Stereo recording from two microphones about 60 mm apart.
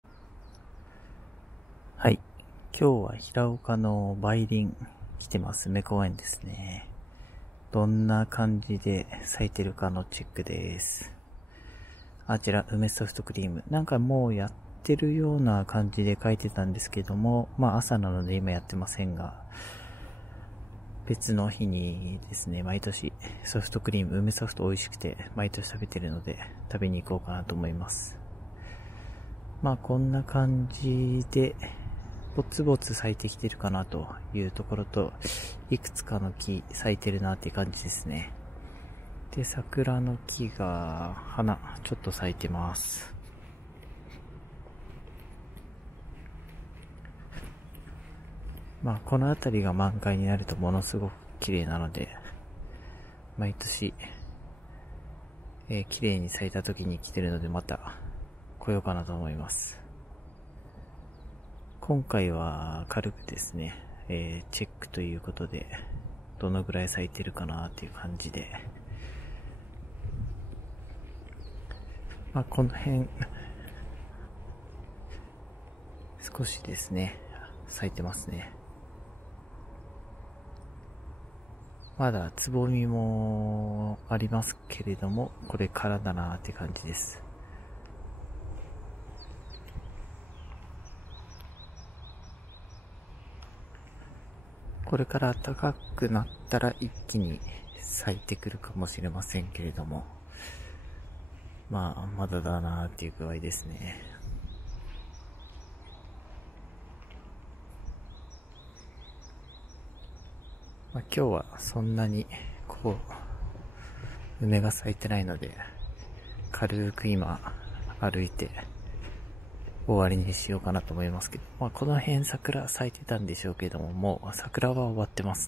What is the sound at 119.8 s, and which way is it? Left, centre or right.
Speech, left.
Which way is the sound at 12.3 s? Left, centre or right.
Left.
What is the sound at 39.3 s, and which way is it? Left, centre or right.
Speech, left.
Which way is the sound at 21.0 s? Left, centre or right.
Left.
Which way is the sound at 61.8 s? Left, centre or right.
Left.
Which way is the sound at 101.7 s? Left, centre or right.
Left.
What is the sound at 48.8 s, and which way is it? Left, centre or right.
Speech, left.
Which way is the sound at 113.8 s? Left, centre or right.
Left.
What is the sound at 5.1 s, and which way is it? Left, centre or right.
Speech, left.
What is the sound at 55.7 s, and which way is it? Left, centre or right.
Speech, left.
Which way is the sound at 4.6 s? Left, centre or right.
Left.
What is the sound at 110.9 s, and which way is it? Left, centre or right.
Speech, left.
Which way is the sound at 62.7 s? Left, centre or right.
Left.